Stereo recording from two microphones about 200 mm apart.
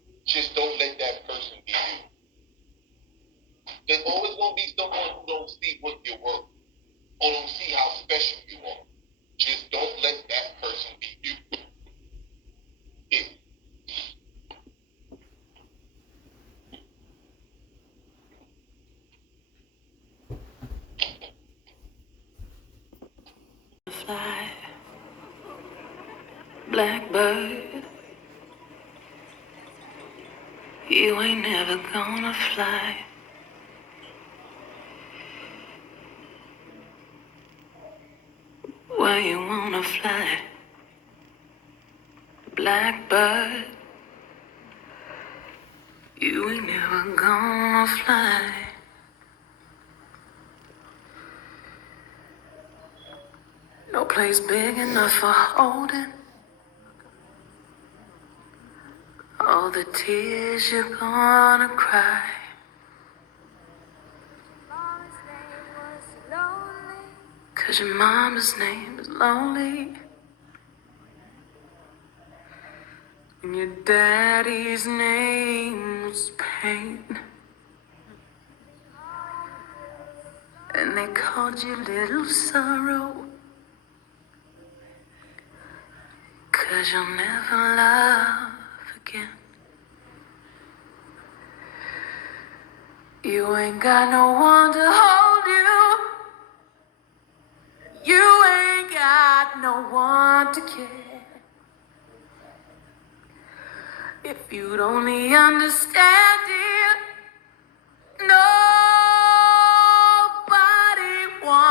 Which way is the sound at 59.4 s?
45° left (ahead or behind).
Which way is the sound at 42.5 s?
40° left (ahead or behind).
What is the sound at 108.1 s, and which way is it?
Child singing, 45° left (ahead or behind).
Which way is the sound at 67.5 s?
45° left (ahead or behind).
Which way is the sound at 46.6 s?
35° left (ahead or behind).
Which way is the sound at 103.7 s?
45° left (ahead or behind).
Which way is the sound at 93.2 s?
45° left (ahead or behind).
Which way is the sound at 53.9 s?
40° left (ahead or behind).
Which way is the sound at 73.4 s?
45° left (ahead or behind).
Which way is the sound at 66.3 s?
45° left (ahead or behind).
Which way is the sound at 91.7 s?
45° left (ahead or behind).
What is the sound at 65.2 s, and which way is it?
Music, 40° left (ahead or behind).